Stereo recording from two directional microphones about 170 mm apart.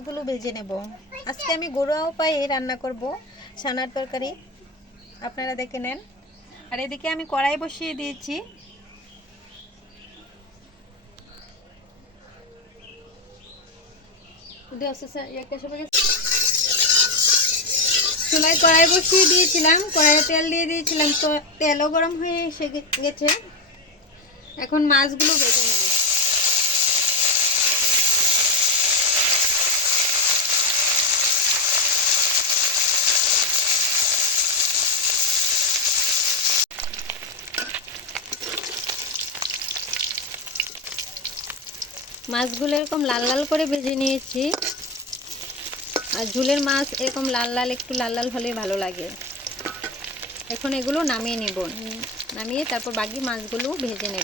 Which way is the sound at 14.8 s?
60° left (ahead or behind).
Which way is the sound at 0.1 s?
20° left (ahead or behind).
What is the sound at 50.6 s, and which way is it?
Speech, centre (ahead or behind).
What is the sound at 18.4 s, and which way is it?
Speech, 50° left (ahead or behind).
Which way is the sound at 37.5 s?
10° right (ahead or behind).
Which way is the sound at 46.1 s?
Centre (ahead or behind).